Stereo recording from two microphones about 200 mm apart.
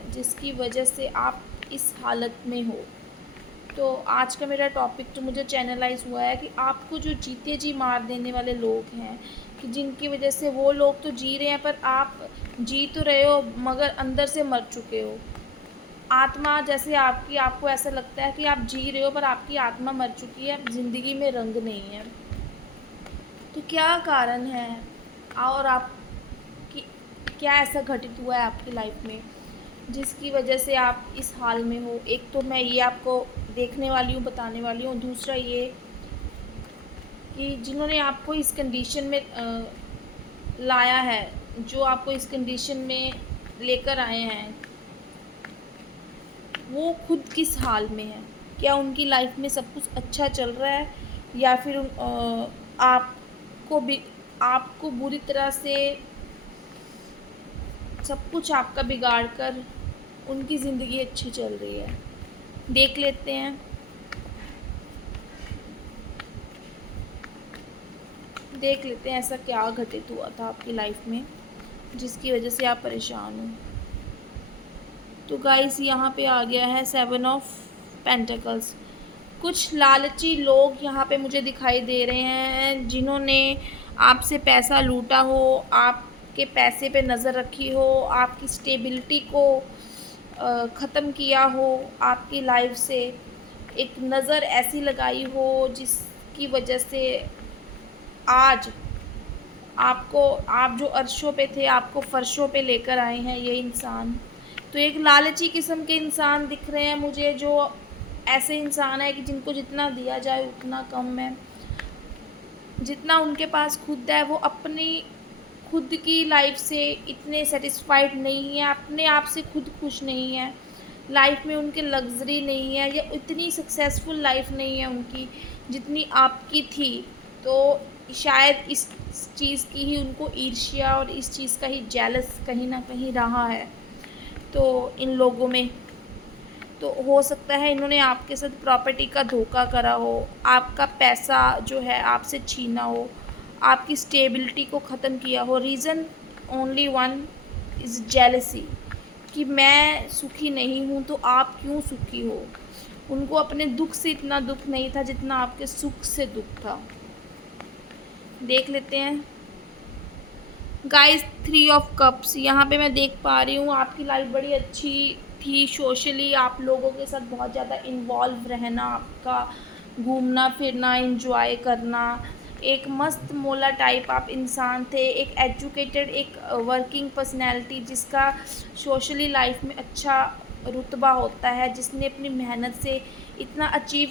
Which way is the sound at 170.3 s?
20° right (ahead or behind).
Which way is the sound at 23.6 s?
25° right (ahead or behind).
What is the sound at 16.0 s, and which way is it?
A woman's voice, 20° right (ahead or behind).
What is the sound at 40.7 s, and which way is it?
A woman's voice, 20° right (ahead or behind).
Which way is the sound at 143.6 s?
20° right (ahead or behind).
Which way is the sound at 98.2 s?
20° right (ahead or behind).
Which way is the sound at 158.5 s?
20° right (ahead or behind).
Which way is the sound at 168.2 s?
20° right (ahead or behind).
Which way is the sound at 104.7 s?
20° right (ahead or behind).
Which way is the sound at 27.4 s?
20° right (ahead or behind).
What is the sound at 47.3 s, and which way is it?
A woman's voice, 20° right (ahead or behind).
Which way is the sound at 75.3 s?
25° right (ahead or behind).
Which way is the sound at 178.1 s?
20° right (ahead or behind).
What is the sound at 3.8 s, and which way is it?
A woman's voice, 20° right (ahead or behind).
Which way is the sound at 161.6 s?
25° right (ahead or behind).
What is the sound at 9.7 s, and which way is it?
A woman's voice, 20° right (ahead or behind).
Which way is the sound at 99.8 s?
20° right (ahead or behind).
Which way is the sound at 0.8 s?
20° right (ahead or behind).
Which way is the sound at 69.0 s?
20° right (ahead or behind).